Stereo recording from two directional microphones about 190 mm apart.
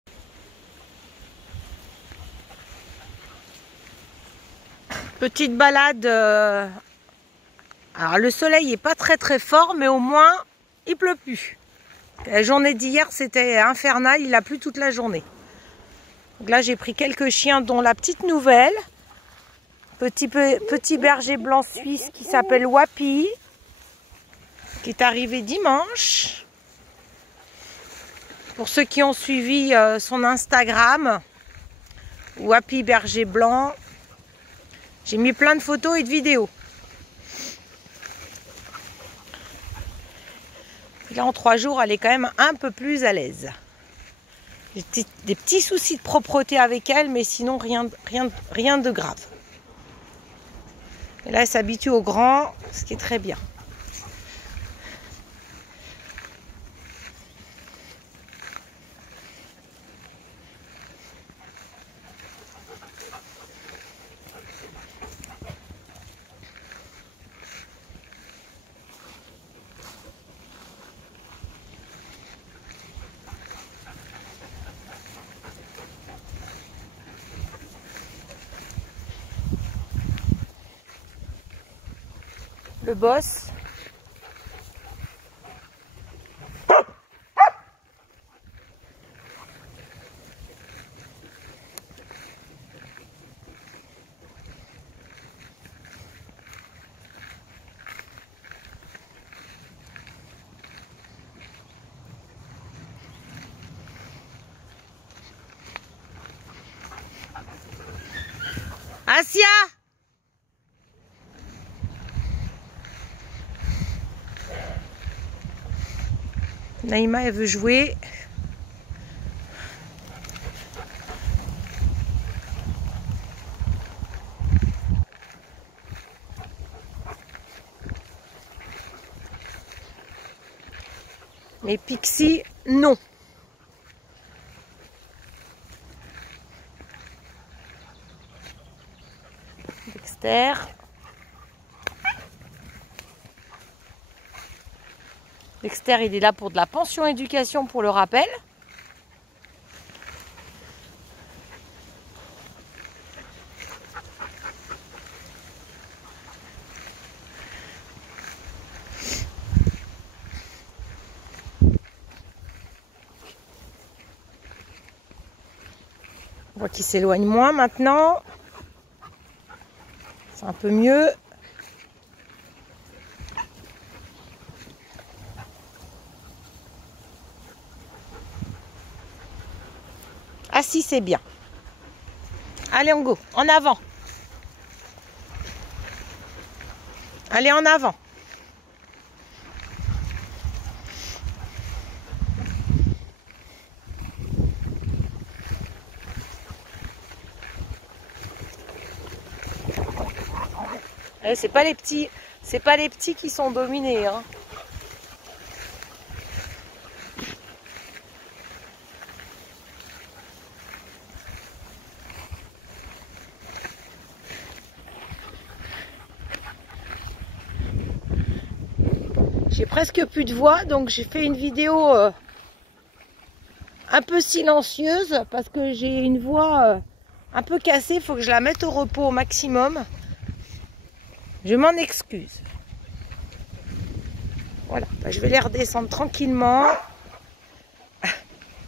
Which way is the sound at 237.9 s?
15° right (ahead or behind).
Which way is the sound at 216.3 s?
50° left (ahead or behind).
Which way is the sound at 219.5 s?
20° right (ahead or behind).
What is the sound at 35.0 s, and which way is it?
Speech, 10° right (ahead or behind).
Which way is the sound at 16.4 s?
10° right (ahead or behind).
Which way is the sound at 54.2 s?
15° right (ahead or behind).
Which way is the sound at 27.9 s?
55° left (ahead or behind).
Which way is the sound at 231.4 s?
10° right (ahead or behind).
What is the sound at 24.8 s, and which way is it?
Speech, 10° right (ahead or behind).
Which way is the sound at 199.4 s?
55° left (ahead or behind).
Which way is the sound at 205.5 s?
55° left (ahead or behind).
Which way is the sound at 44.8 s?
10° right (ahead or behind).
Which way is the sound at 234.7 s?
15° right (ahead or behind).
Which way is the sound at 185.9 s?
55° left (ahead or behind).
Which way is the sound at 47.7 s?
15° right (ahead or behind).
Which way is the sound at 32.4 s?
10° right (ahead or behind).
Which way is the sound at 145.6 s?
10° right (ahead or behind).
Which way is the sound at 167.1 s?
20° right (ahead or behind).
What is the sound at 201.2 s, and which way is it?
Speech, 10° right (ahead or behind).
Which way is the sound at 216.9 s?
50° left (ahead or behind).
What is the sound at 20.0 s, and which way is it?
Speech, 10° right (ahead or behind).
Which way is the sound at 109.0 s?
10° right (ahead or behind).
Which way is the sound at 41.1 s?
5° right (ahead or behind).